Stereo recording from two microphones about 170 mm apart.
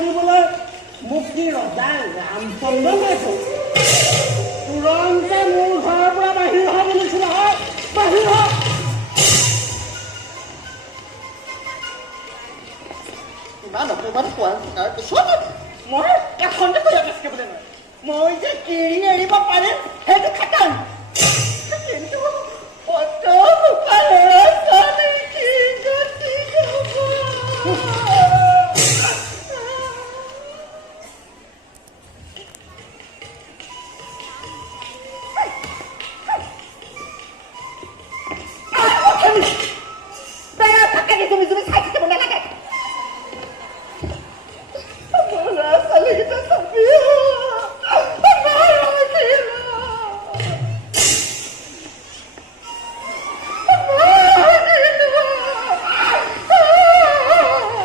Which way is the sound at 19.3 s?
30° right (ahead or behind).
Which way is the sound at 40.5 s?
20° right (ahead or behind).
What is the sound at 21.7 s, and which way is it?
Music, 25° right (ahead or behind).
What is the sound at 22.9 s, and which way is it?
Yodeling, 25° right (ahead or behind).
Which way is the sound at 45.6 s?
20° right (ahead or behind).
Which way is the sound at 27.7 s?
30° right (ahead or behind).